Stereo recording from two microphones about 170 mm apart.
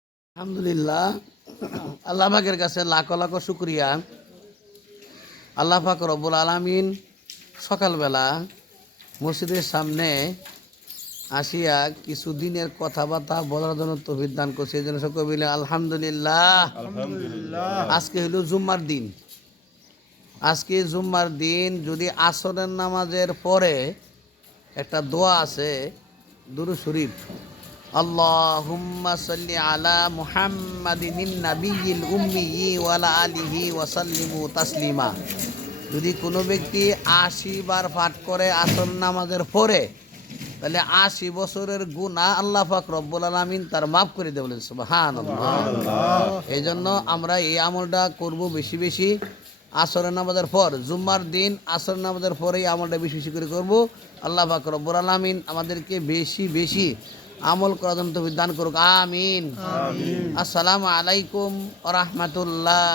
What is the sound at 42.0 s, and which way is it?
A man's voice, 20° left (ahead or behind).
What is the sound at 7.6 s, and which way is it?
Speech, 20° left (ahead or behind).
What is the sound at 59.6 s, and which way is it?
Speech, 5° left (ahead or behind).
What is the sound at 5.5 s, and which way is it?
Speech, 20° left (ahead or behind).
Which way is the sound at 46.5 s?
25° left (ahead or behind).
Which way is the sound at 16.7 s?
5° left (ahead or behind).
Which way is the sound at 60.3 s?
25° left (ahead or behind).